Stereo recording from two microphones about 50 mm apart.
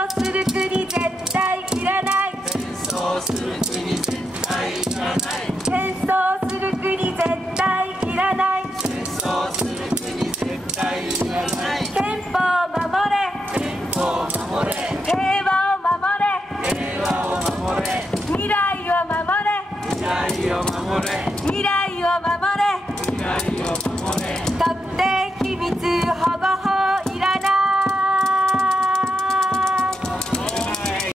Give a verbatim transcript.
する国絶対いらない。戦争する国絶対いらない。戦争する国絶対いらない。戦争する国絶対いらない。憲法を守れ。憲法を守れ。平和を守れ。平和を守れ。未来を守れ。未来を守れ。未来を守れ。未来を守れ。特定秘密保護法いらない。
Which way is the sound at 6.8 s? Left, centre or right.
Right.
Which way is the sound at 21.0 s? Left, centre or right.
Centre.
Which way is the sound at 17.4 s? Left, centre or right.
Centre.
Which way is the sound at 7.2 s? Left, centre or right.
Right.